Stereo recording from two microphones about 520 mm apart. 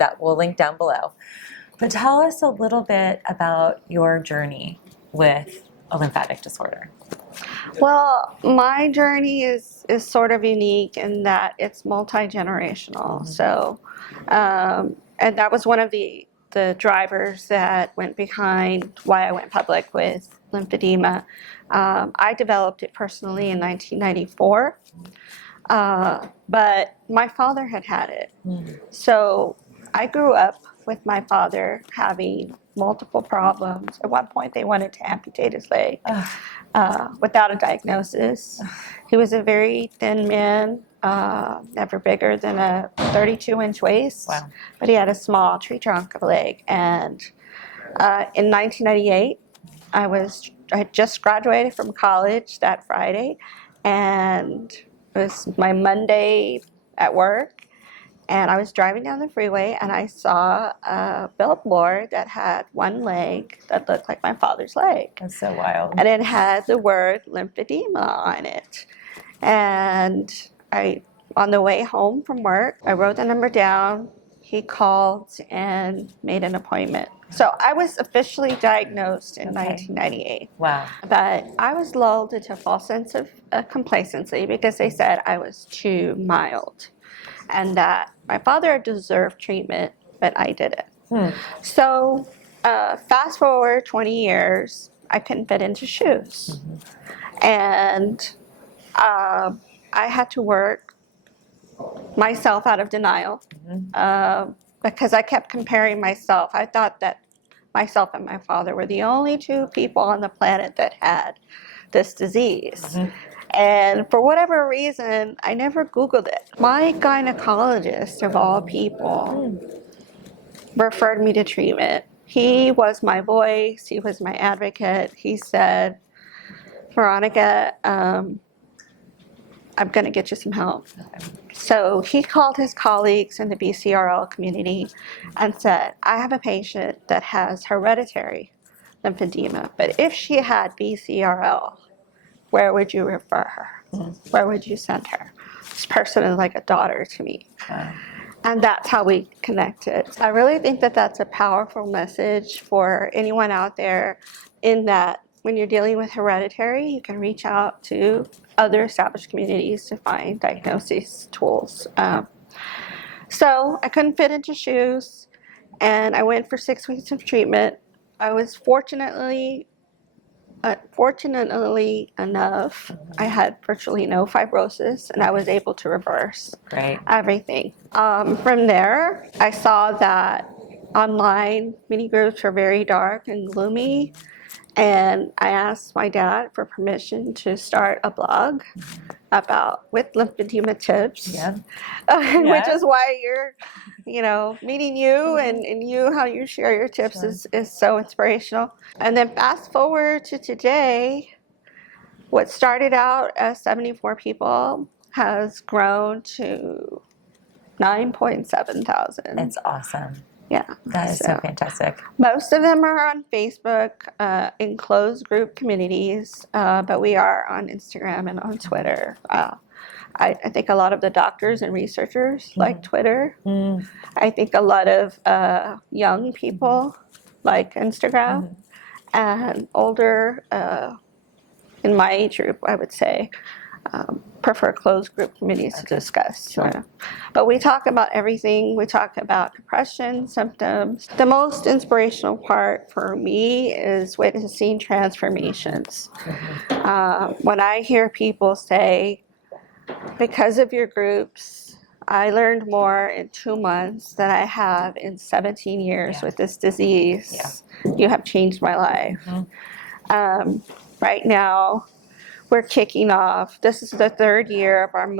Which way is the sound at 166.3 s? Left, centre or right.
Right.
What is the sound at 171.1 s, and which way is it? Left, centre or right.
Speech, right.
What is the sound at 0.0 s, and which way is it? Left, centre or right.
A woman's voice, left.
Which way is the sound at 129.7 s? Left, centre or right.
Right.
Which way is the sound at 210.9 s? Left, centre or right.
Left.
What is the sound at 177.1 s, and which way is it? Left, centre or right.
A woman's voice, right.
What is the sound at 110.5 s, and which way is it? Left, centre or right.
A woman's voice, right.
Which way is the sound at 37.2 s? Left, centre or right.
Right.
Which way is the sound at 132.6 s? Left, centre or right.
Right.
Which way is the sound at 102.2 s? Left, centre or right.
Right.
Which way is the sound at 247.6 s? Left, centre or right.
Right.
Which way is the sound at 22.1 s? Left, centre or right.
Right.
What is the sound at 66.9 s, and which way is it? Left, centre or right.
A woman's voice, right.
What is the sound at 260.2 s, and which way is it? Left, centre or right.
Speech, right.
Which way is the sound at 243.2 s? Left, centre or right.
Right.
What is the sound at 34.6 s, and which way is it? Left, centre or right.
Speech, right.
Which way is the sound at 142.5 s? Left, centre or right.
Right.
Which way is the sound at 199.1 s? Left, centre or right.
Right.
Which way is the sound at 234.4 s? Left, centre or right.
Right.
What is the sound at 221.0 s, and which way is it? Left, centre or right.
Speech, right.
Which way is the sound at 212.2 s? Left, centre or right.
Right.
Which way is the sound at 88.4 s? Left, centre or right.
Right.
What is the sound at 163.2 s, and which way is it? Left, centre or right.
A woman's voice, right.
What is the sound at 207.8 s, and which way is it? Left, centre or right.
Speech, right.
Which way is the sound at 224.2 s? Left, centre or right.
Right.